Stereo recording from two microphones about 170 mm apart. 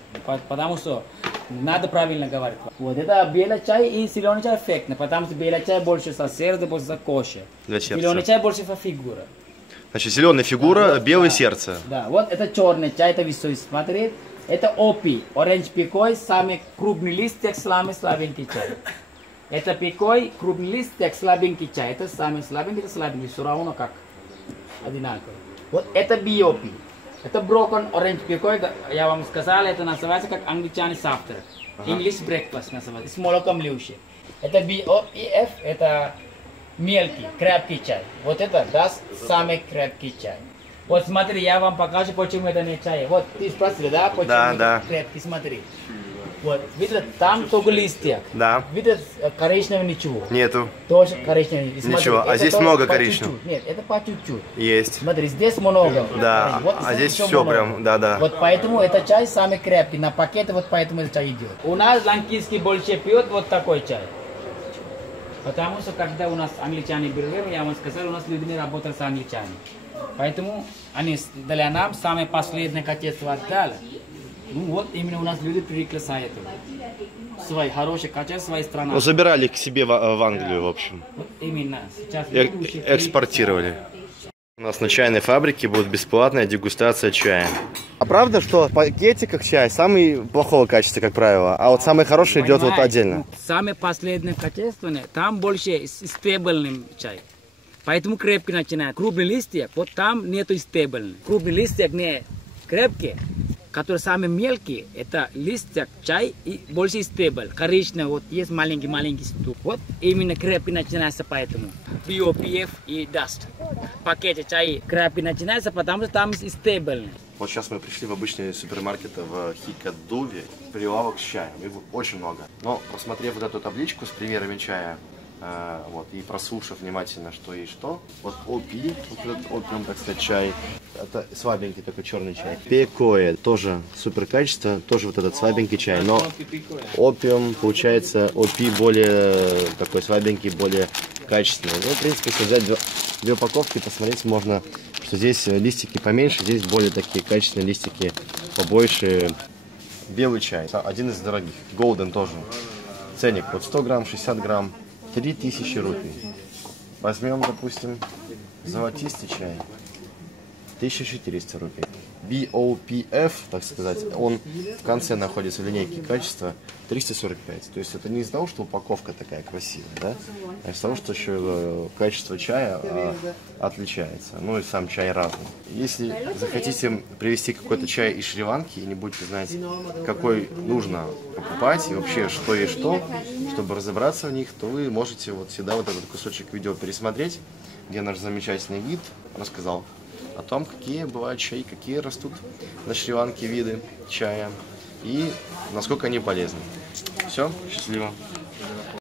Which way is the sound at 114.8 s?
10° right (ahead or behind).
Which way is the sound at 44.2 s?
5° right (ahead or behind).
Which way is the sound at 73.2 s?
15° right (ahead or behind).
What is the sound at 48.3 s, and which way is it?
Speech, 15° right (ahead or behind).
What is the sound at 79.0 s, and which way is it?
Speech, 40° right (ahead or behind).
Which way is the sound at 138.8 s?
50° right (ahead or behind).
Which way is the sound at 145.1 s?
55° right (ahead or behind).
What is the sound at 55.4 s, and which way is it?
Speech, 25° left (ahead or behind).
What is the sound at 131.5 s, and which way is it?
Speech, 30° right (ahead or behind).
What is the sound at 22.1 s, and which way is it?
Speech, 20° left (ahead or behind).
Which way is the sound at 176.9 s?
10° right (ahead or behind).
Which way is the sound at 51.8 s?
15° right (ahead or behind).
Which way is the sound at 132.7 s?
50° right (ahead or behind).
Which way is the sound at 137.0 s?
30° right (ahead or behind).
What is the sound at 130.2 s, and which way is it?
Speech, 35° left (ahead or behind).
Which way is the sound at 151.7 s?
40° right (ahead or behind).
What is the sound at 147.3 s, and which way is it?
Speech, 60° right (ahead or behind).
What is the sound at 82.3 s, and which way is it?
A man's voice, 40° right (ahead or behind).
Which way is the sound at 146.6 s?
30° right (ahead or behind).